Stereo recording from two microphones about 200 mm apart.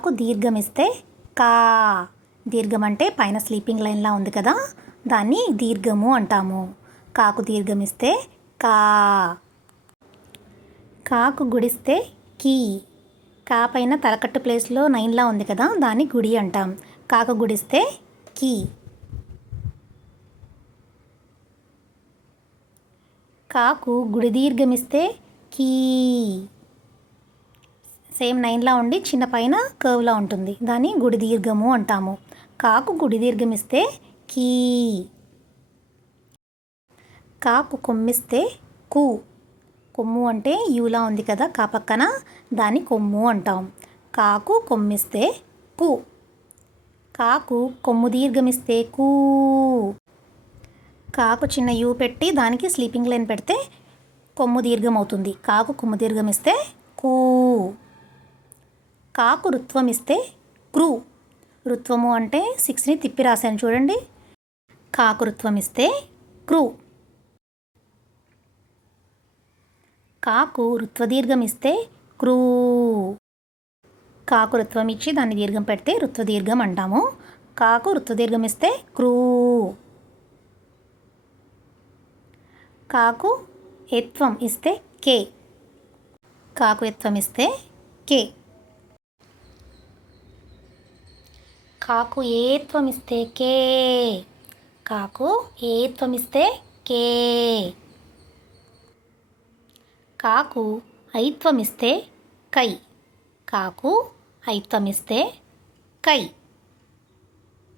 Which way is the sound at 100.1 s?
5° right (ahead or behind).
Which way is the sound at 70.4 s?
25° right (ahead or behind).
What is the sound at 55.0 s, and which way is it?
A woman's voice, 35° right (ahead or behind).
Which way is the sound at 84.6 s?
35° right (ahead or behind).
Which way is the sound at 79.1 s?
25° right (ahead or behind).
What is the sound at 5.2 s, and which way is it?
A woman's voice, 35° right (ahead or behind).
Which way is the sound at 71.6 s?
5° right (ahead or behind).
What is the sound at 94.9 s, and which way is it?
Speech, 20° right (ahead or behind).